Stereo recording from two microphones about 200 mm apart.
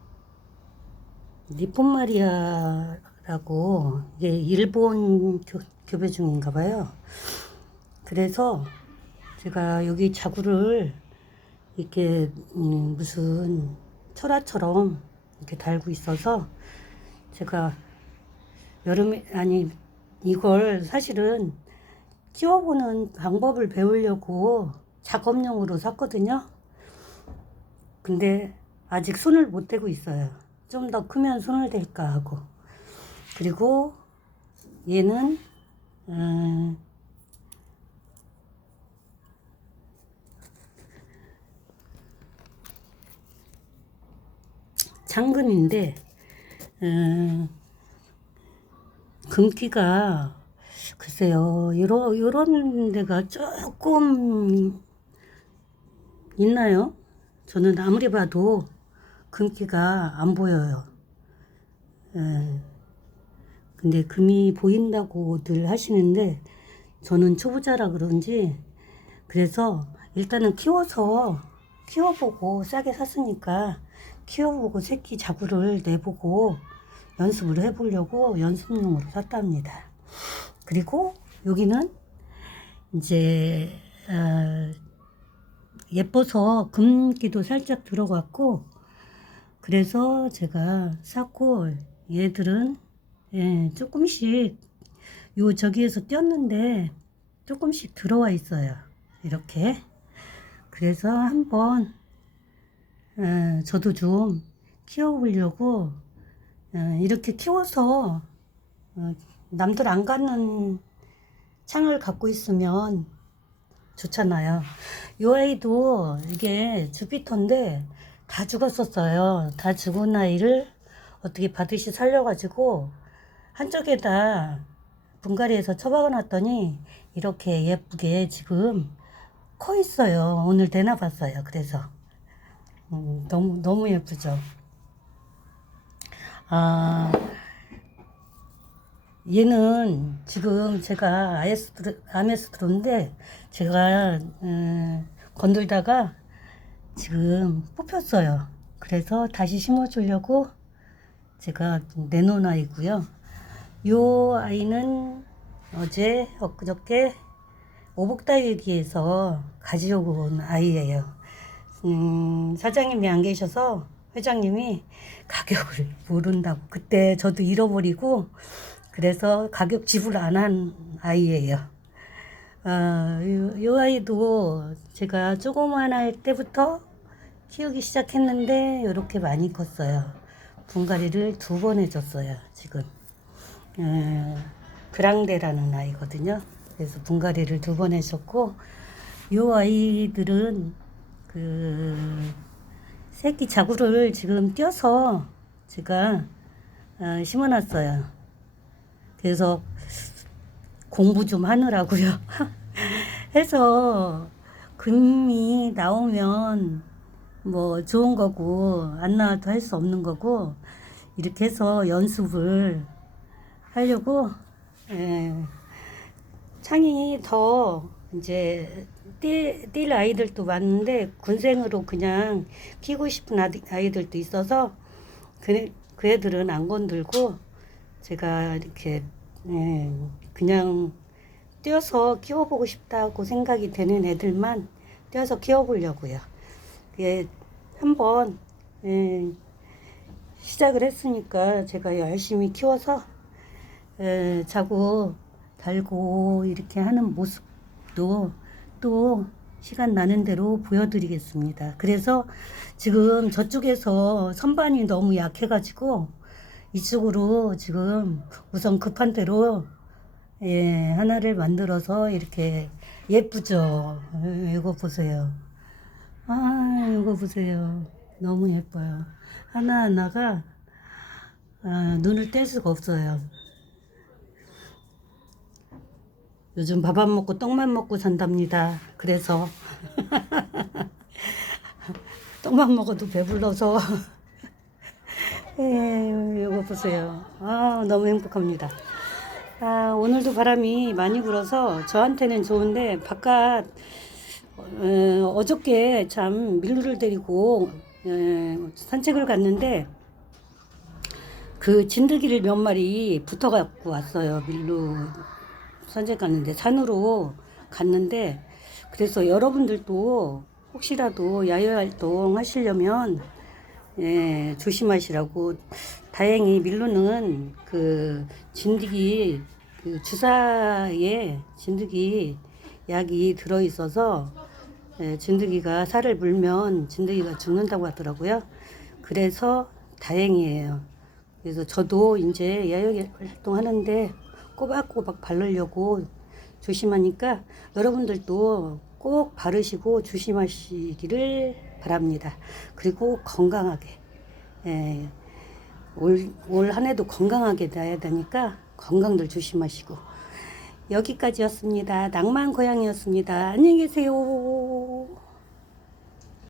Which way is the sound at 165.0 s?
10° right (ahead or behind).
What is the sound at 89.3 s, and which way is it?
Speech, 15° right (ahead or behind).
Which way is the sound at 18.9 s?
10° right (ahead or behind).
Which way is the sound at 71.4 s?
15° right (ahead or behind).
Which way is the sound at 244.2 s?
15° right (ahead or behind).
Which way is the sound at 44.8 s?
15° right (ahead or behind).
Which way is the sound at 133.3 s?
20° right (ahead or behind).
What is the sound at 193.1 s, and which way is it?
Speech, 10° right (ahead or behind).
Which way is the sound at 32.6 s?
15° right (ahead or behind).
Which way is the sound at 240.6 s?
25° right (ahead or behind).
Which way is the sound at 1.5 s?
25° right (ahead or behind).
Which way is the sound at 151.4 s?
5° right (ahead or behind).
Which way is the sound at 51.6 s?
10° left (ahead or behind).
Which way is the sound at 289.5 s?
20° right (ahead or behind).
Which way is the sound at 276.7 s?
20° right (ahead or behind).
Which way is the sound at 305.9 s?
25° right (ahead or behind).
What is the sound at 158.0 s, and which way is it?
A woman's voice, 15° right (ahead or behind).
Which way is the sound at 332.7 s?
20° right (ahead or behind).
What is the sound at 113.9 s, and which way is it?
Speech, 15° right (ahead or behind).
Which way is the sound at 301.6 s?
20° right (ahead or behind).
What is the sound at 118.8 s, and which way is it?
Speech, 5° right (ahead or behind).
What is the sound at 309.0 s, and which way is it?
Speech, 20° right (ahead or behind).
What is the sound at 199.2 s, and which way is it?
Speech, 10° right (ahead or behind).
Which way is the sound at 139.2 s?
10° right (ahead or behind).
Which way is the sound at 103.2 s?
15° right (ahead or behind).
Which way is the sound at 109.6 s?
15° right (ahead or behind).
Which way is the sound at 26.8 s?
10° right (ahead or behind).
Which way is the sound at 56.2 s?
10° right (ahead or behind).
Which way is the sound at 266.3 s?
20° right (ahead or behind).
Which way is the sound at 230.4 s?
15° right (ahead or behind).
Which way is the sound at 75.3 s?
10° right (ahead or behind).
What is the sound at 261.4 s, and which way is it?
Speech, 15° right (ahead or behind).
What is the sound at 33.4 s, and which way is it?
A woman's voice, 10° right (ahead or behind).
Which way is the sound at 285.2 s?
15° right (ahead or behind).